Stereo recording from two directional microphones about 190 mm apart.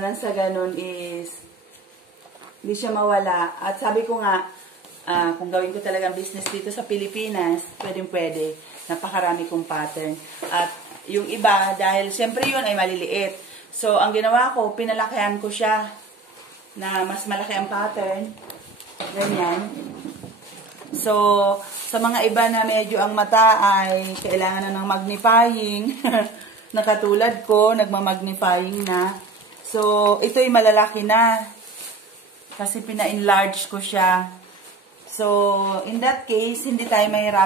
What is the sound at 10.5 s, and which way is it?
Speech, 5° left (ahead or behind).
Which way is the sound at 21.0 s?
5° left (ahead or behind).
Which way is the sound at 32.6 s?
10° left (ahead or behind).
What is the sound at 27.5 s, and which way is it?
Speech, 10° left (ahead or behind).